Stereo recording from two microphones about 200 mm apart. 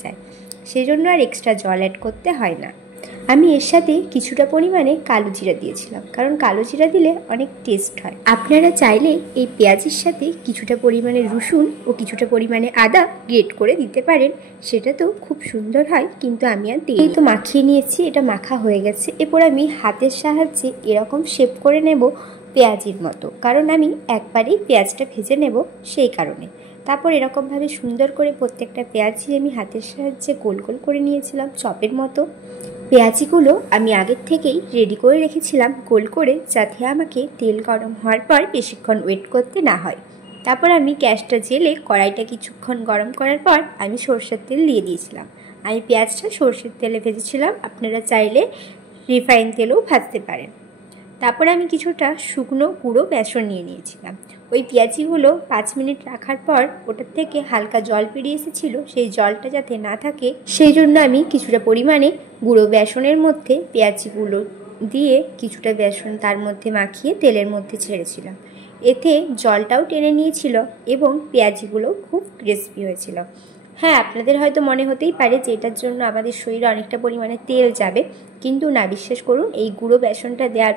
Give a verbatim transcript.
যায়, সেই জন্য আর এক্সট্রা জল অ্যাড করতে হয় না। আমি এর সাথে কিছুটা পরিমাণে কালো জিরা দিয়েছিলাম, কারণ কালো জিরা দিলে অনেক টেস্ট হয়। আপনারা চাইলে এই পেঁয়াজের সাথে কিছুটা পরিমাণে রসুন ও কিছুটা পরিমাণে আদা গ্রেট করে দিতে পারেন, সেটা তো খুব সুন্দর হয়, কিন্তু আমি আর দিই। এই তো মাখিয়ে নিয়েছি, এটা মাখা হয়ে গেছে। এরপর আমি হাতের সাহায্যে এরকম শেপ করে নেব পেঁয়াজের মতো, কারণ আমি একবারেই পেঁয়াজটা ভেজে নেব সেই কারণে। তারপর এরকমভাবে সুন্দর করে প্রত্যেকটা পেঁয়াজই আমি হাতের সাহায্যে গোল গোল করে নিয়েছিলাম চপের মতো। পেঁয়াজিগুলো আমি আগের থেকেই রেডি করে রেখেছিলাম গোল করে, যাতে আমাকে তেল গরম হওয়ার পর বেশিক্ষণ ওয়েট করতে না হয়। তারপর আমি গ্যাসটা জেলে কড়াইটা কিছুক্ষণ গরম করার পর আমি সরষের তেল দিয়ে দিয়েছিলাম। আমি পেঁয়াজটা সরষের তেলে ভেজেছিলাম, আপনারা চাইলে রিফাইন তেলেও ভাজতে পারেন। তারপরে আমি কিছুটা শুকনো গুঁড়ো বেসন নিয়ে নিয়েছিলাম। ওই পেঁয়াজিগুলো পাঁচ মিনিট রাখার পর ওটার থেকে হালকা জল বেরিয়ে এসেছিলো, সেই জলটা যাতে না থাকে সেই জন্য আমি কিছুটা পরিমাণে গুঁড়ো বেসনের মধ্যে পেঁয়াজিগুলো দিয়ে কিছুটা বেসন তার মধ্যে মাখিয়ে তেলের মধ্যে ছেড়েছিলাম। এতে জলটাও টেনে নিয়েছিল এবং পেঁয়াজিগুলো খুব ক্রিস্পি হয়েছিল। হ্যাঁ, আপনাদের হয়তো মনে হতেই পারে যে এটার জন্য আমাদের শরীরে অনেকটা পরিমাণে তেল যাবে, কিন্তু না, বিশ্বাস করুন, এই গুঁড়ো বেসনটা দেওয়ার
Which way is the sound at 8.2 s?
50° right (ahead or behind).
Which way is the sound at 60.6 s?
40° right (ahead or behind).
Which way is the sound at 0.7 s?
40° right (ahead or behind).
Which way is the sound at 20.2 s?
30° right (ahead or behind).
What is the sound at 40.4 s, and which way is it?
A woman's voice, 30° right (ahead or behind).